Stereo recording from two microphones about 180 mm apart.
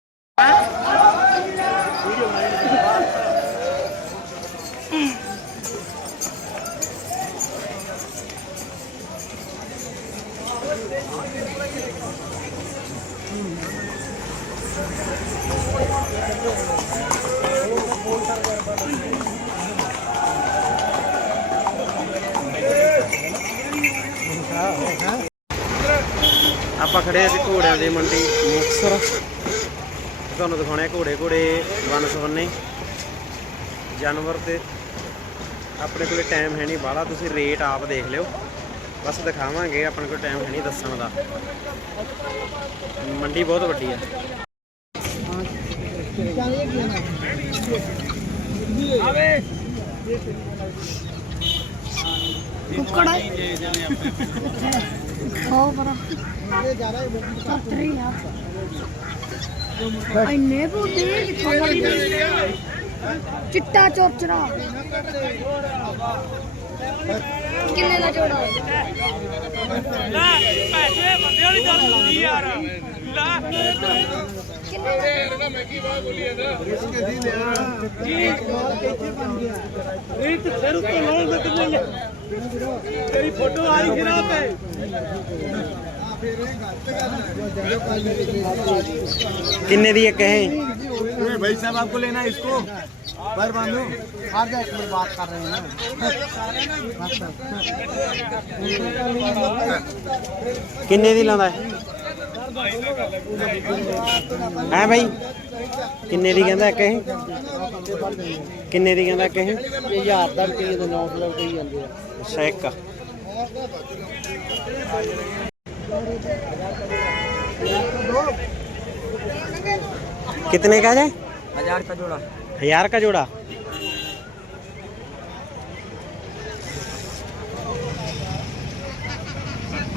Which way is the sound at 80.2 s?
40° left (ahead or behind).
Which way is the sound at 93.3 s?
20° right (ahead or behind).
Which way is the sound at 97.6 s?
60° right (ahead or behind).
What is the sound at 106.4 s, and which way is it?
Speech, 10° left (ahead or behind).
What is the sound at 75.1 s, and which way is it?
Speech, 75° right (ahead or behind).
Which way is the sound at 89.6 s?
5° left (ahead or behind).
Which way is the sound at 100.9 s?
Centre (ahead or behind).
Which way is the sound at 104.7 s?
Centre (ahead or behind).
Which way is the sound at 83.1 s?
45° left (ahead or behind).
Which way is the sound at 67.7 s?
55° right (ahead or behind).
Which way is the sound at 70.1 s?
35° right (ahead or behind).